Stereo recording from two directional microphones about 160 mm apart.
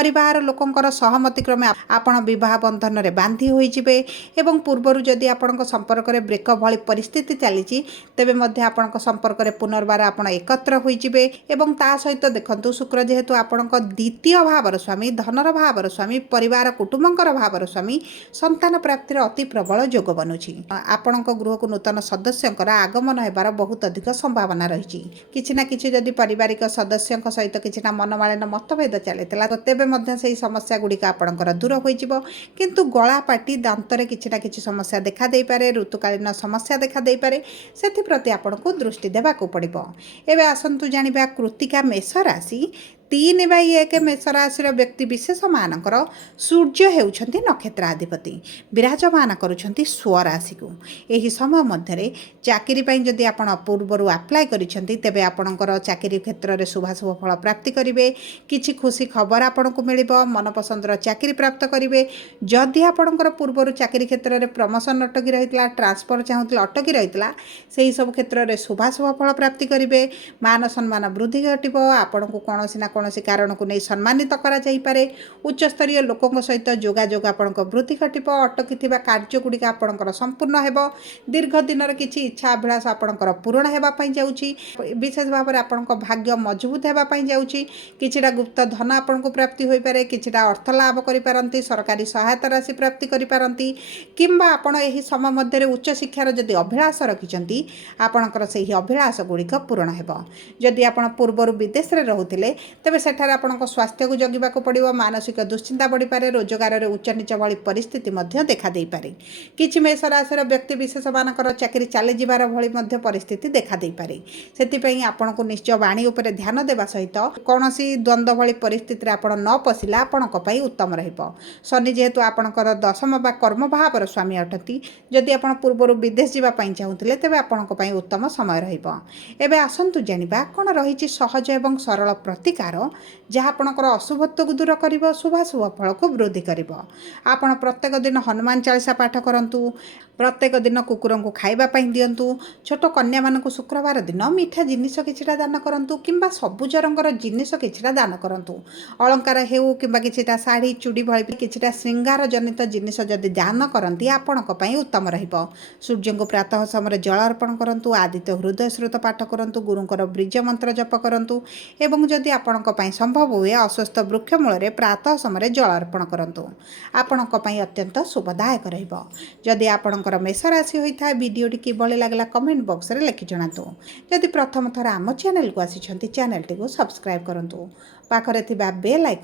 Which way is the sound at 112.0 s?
40° right (ahead or behind).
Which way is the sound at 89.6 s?
40° right (ahead or behind).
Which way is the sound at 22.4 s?
50° right (ahead or behind).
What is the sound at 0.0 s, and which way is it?
Speech, 45° right (ahead or behind).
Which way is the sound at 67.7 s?
40° right (ahead or behind).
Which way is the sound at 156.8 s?
50° right (ahead or behind).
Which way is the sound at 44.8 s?
45° right (ahead or behind).